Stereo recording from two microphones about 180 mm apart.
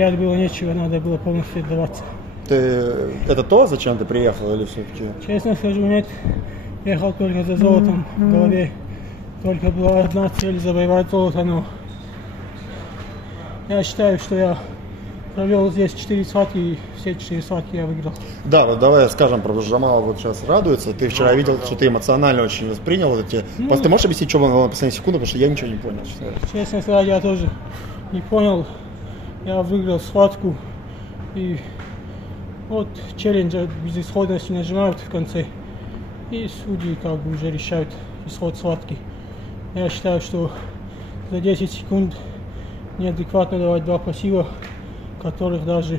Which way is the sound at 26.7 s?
40° left (ahead or behind).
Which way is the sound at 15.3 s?
30° left (ahead or behind).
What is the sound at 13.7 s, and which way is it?
Speech, 25° left (ahead or behind).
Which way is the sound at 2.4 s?
20° right (ahead or behind).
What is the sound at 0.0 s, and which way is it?
Speech, 50° left (ahead or behind).